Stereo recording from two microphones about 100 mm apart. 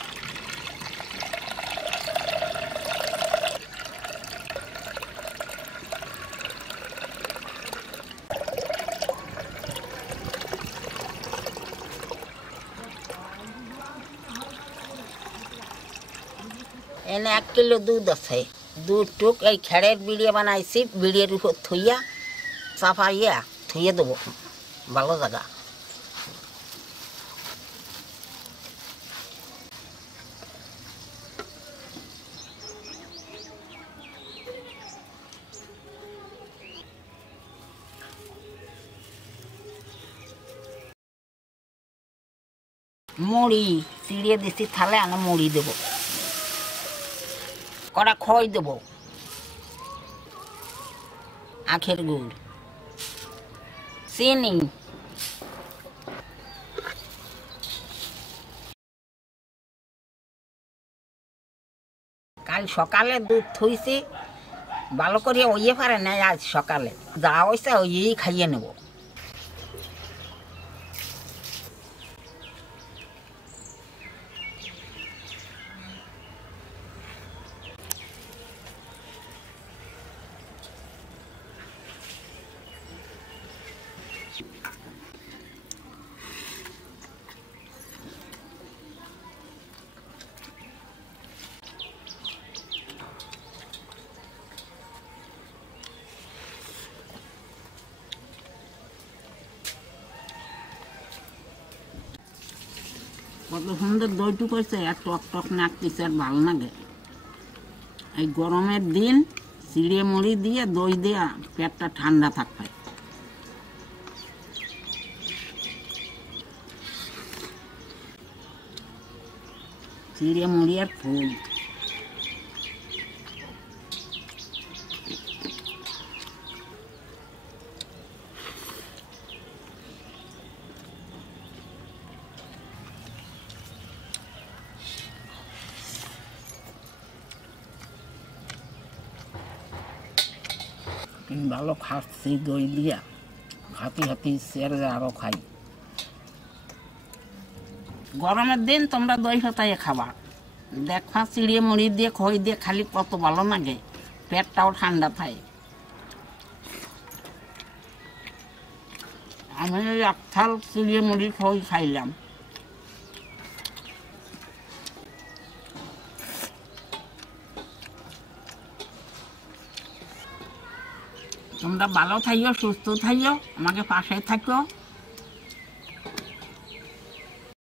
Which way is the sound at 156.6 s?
20° left (ahead or behind).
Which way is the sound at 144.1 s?
Centre (ahead or behind).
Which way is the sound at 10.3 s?
5° left (ahead or behind).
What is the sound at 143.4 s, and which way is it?
Music, centre (ahead or behind).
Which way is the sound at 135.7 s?
Centre (ahead or behind).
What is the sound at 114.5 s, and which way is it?
Bird, 40° right (ahead or behind).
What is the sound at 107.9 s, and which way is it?
Speech, centre (ahead or behind).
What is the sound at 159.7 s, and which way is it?
Speech, 10° right (ahead or behind).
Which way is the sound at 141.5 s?
Centre (ahead or behind).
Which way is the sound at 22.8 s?
5° right (ahead or behind).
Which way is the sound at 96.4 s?
15° left (ahead or behind).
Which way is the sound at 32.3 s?
40° left (ahead or behind).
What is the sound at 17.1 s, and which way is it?
Speech, 5° left (ahead or behind).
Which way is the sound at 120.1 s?
10° right (ahead or behind).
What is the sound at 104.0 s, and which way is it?
Speech, centre (ahead or behind).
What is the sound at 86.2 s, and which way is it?
Mechanisms, 15° left (ahead or behind).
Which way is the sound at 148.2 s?
10° right (ahead or behind).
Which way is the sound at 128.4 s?
15° left (ahead or behind).